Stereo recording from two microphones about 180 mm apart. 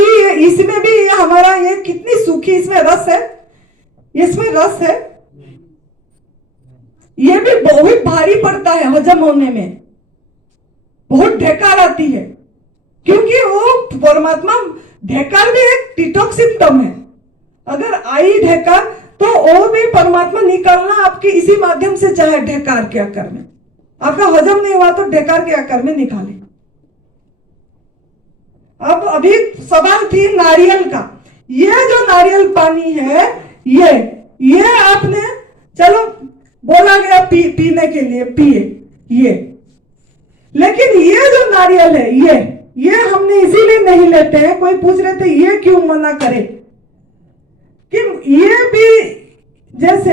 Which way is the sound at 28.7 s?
45° right (ahead or behind).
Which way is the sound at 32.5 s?
45° right (ahead or behind).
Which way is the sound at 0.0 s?
45° right (ahead or behind).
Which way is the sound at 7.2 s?
45° right (ahead or behind).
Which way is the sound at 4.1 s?
45° right (ahead or behind).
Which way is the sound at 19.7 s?
45° right (ahead or behind).